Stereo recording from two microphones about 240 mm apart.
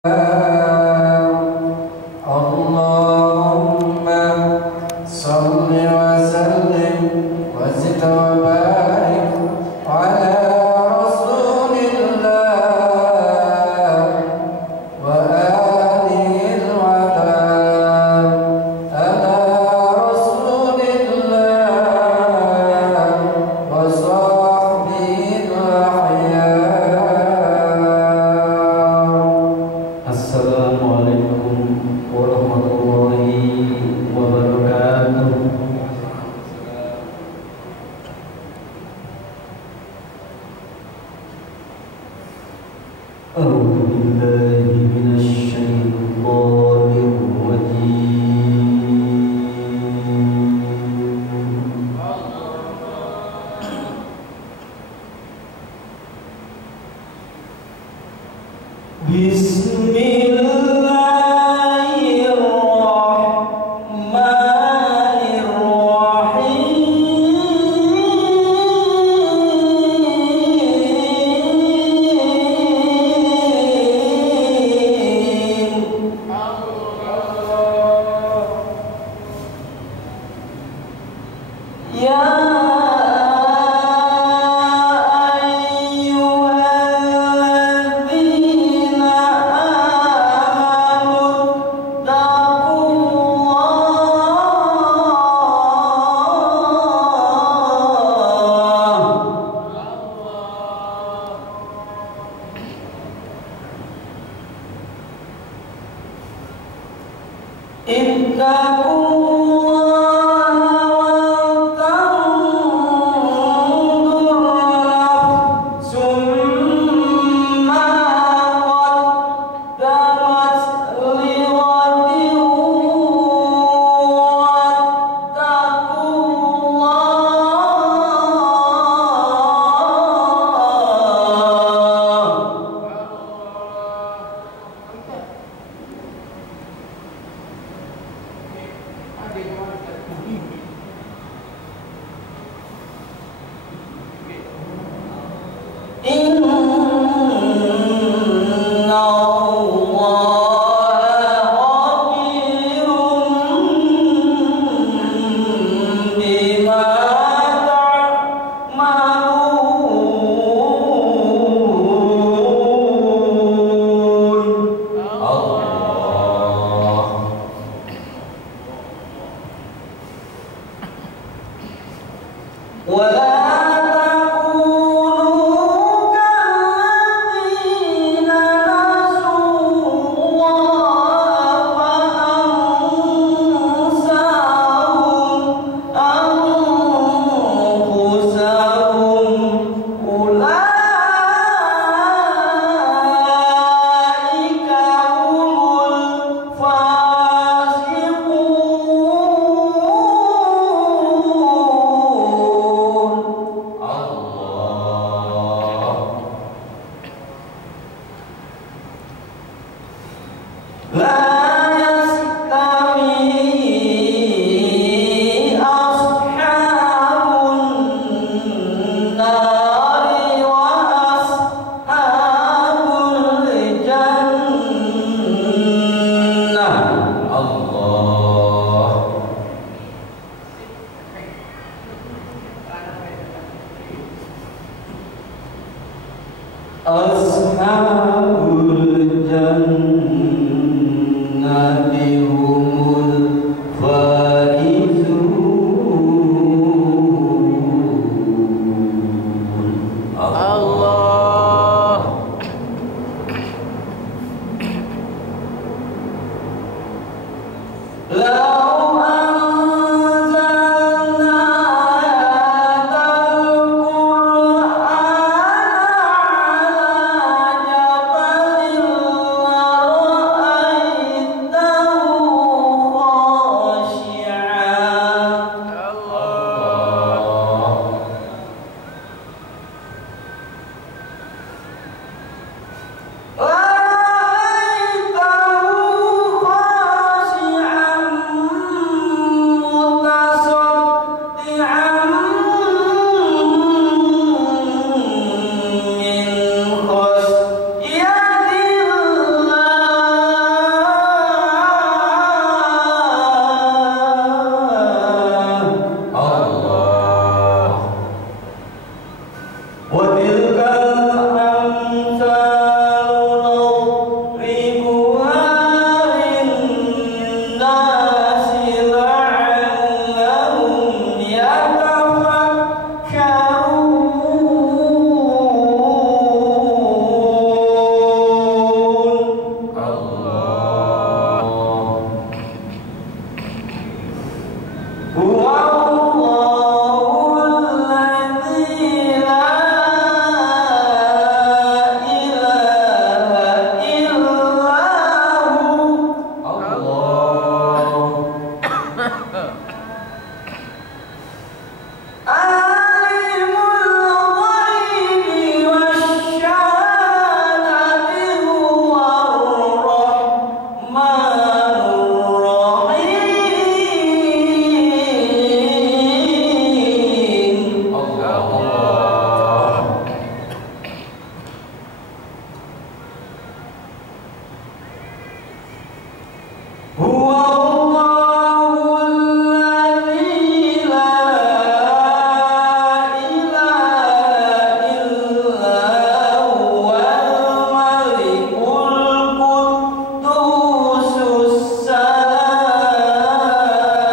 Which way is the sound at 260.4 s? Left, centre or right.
Centre.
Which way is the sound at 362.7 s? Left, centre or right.
Centre.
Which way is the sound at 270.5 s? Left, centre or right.
Centre.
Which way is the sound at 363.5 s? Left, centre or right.
Centre.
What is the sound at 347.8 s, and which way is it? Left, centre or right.
Mantra, centre.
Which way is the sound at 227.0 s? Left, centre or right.
Left.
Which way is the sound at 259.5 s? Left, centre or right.
Centre.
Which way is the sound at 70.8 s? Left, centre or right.
Centre.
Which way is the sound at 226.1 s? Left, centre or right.
Centre.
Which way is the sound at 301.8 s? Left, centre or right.
Centre.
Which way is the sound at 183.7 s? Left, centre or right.
Centre.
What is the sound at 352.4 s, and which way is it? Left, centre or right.
Female singing, centre.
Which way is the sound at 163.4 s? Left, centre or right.
Left.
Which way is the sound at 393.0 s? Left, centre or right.
Centre.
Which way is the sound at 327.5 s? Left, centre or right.
Centre.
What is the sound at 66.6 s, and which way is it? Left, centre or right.
Music, left.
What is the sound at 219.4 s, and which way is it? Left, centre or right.
Chant, centre.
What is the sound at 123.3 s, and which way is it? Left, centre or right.
Music, centre.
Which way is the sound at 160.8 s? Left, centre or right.
Left.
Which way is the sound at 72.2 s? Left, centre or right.
Centre.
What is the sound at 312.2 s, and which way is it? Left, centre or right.
Chant, centre.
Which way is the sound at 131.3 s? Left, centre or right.
Centre.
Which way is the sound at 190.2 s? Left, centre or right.
Centre.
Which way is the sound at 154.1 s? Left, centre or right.
Left.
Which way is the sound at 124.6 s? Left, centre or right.
Centre.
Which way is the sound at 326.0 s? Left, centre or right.
Centre.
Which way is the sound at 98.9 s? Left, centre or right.
Centre.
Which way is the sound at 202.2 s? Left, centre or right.
Centre.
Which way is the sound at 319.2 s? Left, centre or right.
Centre.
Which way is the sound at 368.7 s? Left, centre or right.
Centre.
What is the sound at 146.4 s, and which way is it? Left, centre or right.
Music, centre.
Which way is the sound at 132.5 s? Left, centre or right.
Left.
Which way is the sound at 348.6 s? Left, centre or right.
Centre.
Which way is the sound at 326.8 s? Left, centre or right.
Left.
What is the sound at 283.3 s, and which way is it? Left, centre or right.
Cat, centre.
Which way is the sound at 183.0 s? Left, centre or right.
Left.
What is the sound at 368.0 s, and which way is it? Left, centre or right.
Music, centre.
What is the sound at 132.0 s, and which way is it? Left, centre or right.
Mantra, centre.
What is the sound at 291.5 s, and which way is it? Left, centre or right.
Singing, centre.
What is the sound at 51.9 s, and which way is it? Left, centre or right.
Music, left.